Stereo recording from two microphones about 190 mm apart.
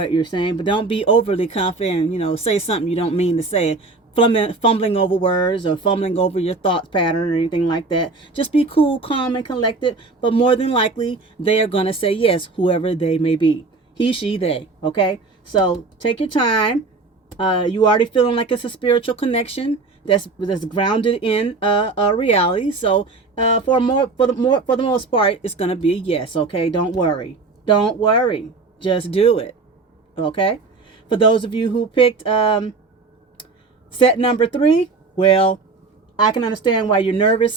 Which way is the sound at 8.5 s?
30° left (ahead or behind).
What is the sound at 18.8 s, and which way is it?
Speech, 30° left (ahead or behind).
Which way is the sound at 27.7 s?
25° left (ahead or behind).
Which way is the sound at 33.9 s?
30° left (ahead or behind).